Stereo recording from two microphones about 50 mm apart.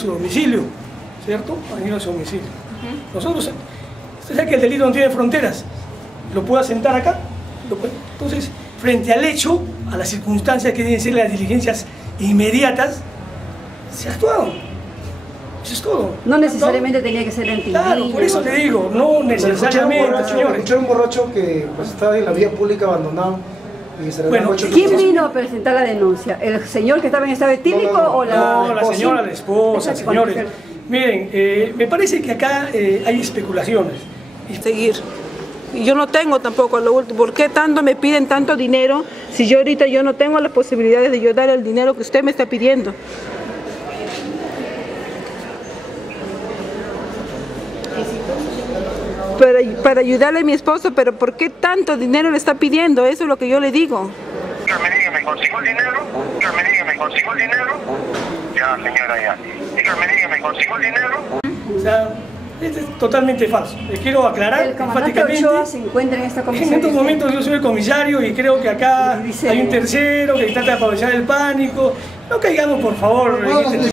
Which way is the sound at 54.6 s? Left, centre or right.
Centre.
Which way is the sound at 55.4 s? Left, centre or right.
Centre.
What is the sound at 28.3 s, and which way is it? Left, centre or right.
Speech, centre.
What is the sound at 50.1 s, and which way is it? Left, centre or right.
Speech, centre.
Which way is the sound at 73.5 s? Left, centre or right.
Centre.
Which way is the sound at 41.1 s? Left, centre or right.
Left.